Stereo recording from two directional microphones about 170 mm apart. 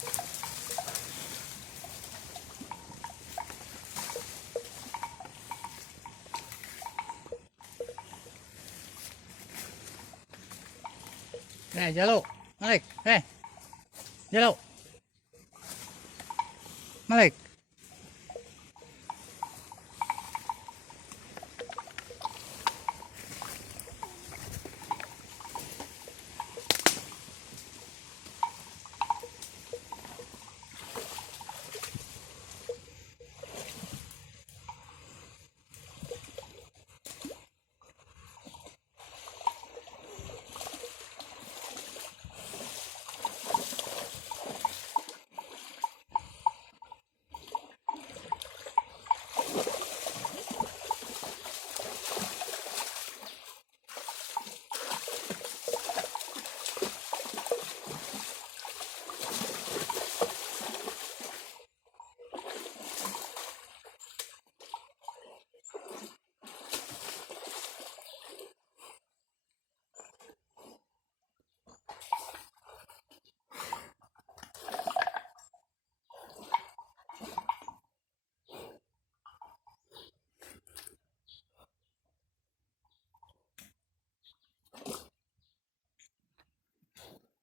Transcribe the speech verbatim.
Nè Zalo, Malik, nè Zalo, Malik.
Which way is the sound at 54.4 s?
25° left (ahead or behind).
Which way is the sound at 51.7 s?
15° left (ahead or behind).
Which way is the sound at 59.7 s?
20° left (ahead or behind).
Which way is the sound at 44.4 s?
30° left (ahead or behind).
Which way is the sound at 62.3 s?
30° left (ahead or behind).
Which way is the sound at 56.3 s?
25° left (ahead or behind).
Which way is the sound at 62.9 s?
20° left (ahead or behind).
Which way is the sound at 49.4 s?
40° left (ahead or behind).